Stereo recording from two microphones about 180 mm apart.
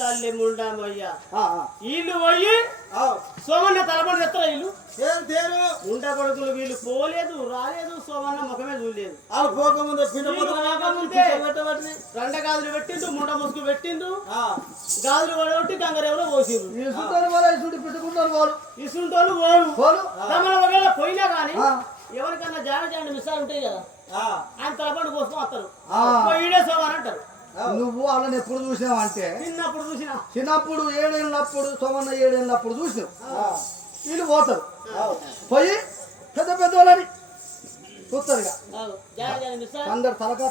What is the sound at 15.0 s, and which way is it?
Speech, 10° left (ahead or behind).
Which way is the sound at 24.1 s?
20° left (ahead or behind).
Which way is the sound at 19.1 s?
10° left (ahead or behind).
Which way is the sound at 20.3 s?
10° left (ahead or behind).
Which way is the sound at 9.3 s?
20° left (ahead or behind).